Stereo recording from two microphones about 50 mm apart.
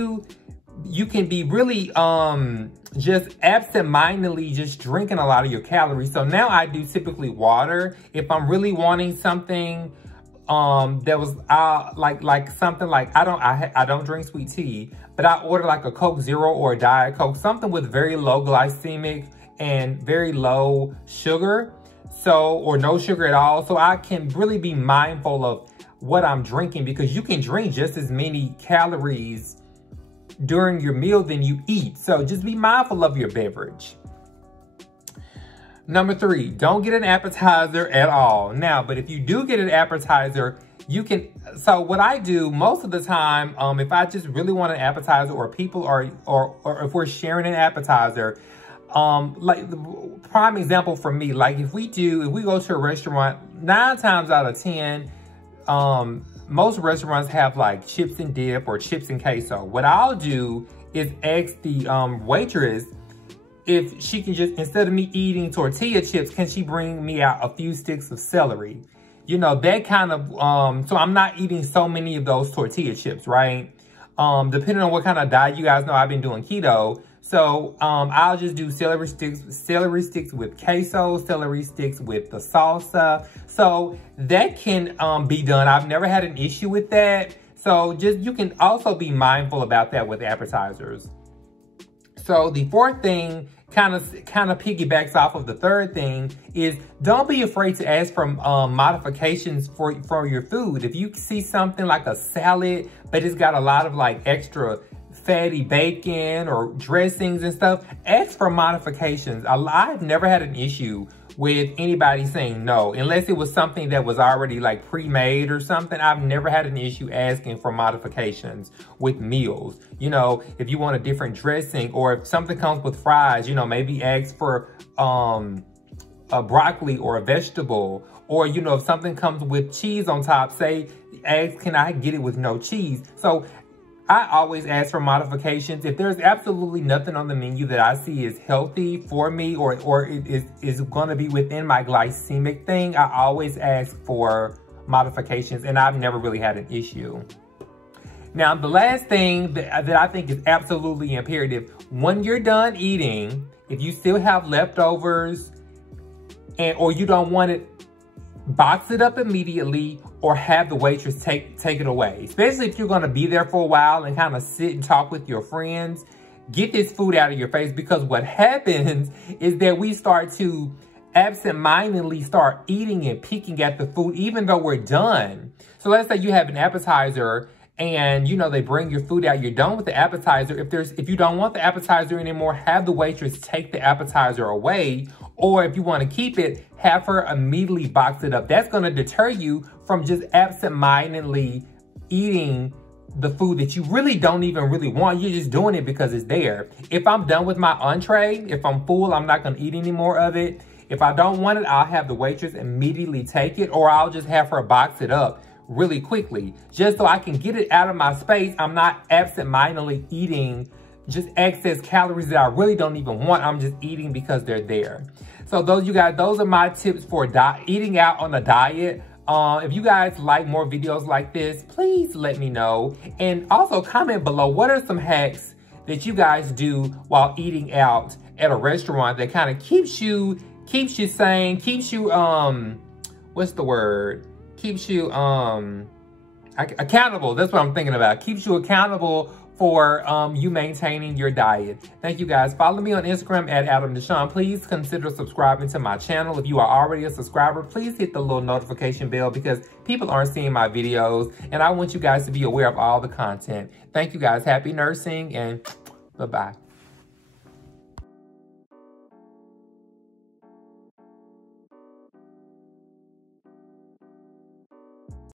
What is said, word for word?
you can be really um, just absent-mindedly just drinking a lot of your calories. So now I do typically water. If I'm really wanting something um, that was uh, like like something like, I don't, I, I don't drink sweet tea, but I order like a Coke Zero or a Diet Coke, something with very low glycemic and very low sugar. So, or no sugar at all. So I can really be mindful of what I'm drinking, because you can drink just as many calories during your meal than you eat. So just be mindful of your beverage. Number three, don't get an appetizer at all. Now, but if you do get an appetizer, you can, so what I do most of the time, um, if I just really want an appetizer, or people are, or, or if we're sharing an appetizer, um, like the prime example for me, like if we do, if we go to a restaurant, nine times out of ten, um, most restaurants have like chips and dip or chips and queso. What I'll do is ask the um, waitress if she can just, instead of me eating tortilla chips, can she bring me out a few sticks of celery? You know, that kind of, um, so I'm not eating so many of those tortilla chips, right? Um, depending on what kind of diet, you guys know I've been doing keto. So um, I'll just do celery sticks, celery sticks with queso, celery sticks with the salsa. So that can um, be done. I've never had an issue with that. So just, you can also be mindful about that with appetizers. So the fourth thing kind of kind of piggybacks off of the third thing is, don't be afraid to ask for um, modifications for, for your food. If you see something like a salad, but it's got a lot of like extra fatty bacon or dressings and stuff, ask for modifications. I've never had an issue with anybody saying no, unless it was something that was already like pre-made or something. I've never had an issue asking for modifications with meals. You know, if you want a different dressing, or if something comes with fries, you know, maybe ask for um, a broccoli or a vegetable. Or, you know, if something comes with cheese on top, say, ask, can I get it with no cheese? So I always ask for modifications. If there's absolutely nothing on the menu that I see is healthy for me, or, or it is, is gonna be within my glycemic thing, I always ask for modifications, and I've never really had an issue. Now, the last thing that, that I think is absolutely imperative, when you're done eating, if you still have leftovers, and or you don't want it, box it up immediately, or have the waitress take take it away. Especially if you're gonna be there for a while and kind of sit and talk with your friends, get this food out of your face, because what happens is that we start to absent-mindedly start eating and picking at the food, even though we're done. So let's say you have an appetizer and, you know, they bring your food out, you're done with the appetizer. If there's, if you don't want the appetizer anymore, have the waitress take the appetizer away. Or if you want to keep it, have her immediately box it up. That's going to deter you from just absent-mindedly eating the food that you really don't even really want. You're just doing it because it's there. If I'm done with my entree, if I'm full, I'm not going to eat any more of it. If I don't want it, I'll have the waitress immediately take it, or I'll just have her box it up really quickly, just so I can get it out of my space. I'm not absent-mindedly eating just excess calories that I really don't even want. I'm just eating because they're there. So those, you guys, those are my tips for di- eating out on a diet. Uh, if you guys like more videos like this, please let me know. And also comment below, what are some hacks that you guys do while eating out at a restaurant that kind of keeps you, keeps you sane, keeps you, um, what's the word? Keeps you um, accountable. That's what I'm thinking about. Keeps you accountable for um, you maintaining your diet. Thank you guys. Follow me on Instagram at Adam Deshawn. Please consider subscribing to my channel. If you are already a subscriber, please hit the little notification bell, because people aren't seeing my videos, and I want you guys to be aware of all the content. Thank you guys. Happy nursing, and bye-bye.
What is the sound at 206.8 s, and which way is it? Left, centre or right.
Speech, left.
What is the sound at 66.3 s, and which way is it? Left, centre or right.
Speech, left.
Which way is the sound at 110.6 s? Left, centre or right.
Left.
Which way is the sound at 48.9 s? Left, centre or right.
Left.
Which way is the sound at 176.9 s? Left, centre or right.
Left.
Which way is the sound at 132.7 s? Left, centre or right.
Left.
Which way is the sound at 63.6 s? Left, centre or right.
Left.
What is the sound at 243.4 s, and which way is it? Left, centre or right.
Speech, left.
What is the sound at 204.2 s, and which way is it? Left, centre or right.
Speech, centre.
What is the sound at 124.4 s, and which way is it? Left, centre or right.
Speech, left.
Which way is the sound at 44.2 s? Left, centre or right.
Left.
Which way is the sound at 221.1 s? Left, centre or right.
Left.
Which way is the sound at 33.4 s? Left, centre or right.
Left.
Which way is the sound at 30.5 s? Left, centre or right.
Left.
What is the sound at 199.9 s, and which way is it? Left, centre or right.
Speech, left.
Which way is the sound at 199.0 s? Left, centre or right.
Left.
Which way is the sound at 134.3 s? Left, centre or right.
Left.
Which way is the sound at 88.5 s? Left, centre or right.
Left.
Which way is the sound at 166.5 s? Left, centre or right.
Left.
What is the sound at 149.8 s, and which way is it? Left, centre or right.
Speech, left.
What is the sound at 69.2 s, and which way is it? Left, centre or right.
A man's voice, left.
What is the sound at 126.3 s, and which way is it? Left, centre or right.
Speech, left.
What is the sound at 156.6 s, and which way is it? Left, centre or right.
Speech, left.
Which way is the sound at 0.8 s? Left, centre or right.
Left.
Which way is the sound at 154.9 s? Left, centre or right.
Left.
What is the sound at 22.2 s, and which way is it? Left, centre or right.
Speech, left.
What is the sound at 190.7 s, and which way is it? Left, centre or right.
Speech, left.